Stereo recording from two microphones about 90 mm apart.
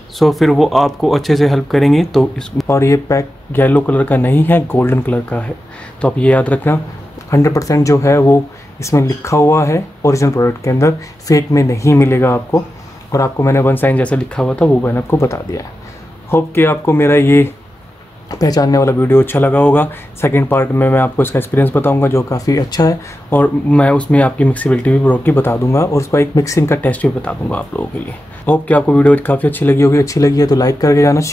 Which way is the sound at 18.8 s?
25° left (ahead or behind).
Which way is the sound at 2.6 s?
35° left (ahead or behind).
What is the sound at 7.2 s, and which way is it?
Speech, 35° left (ahead or behind).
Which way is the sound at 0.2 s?
Centre (ahead or behind).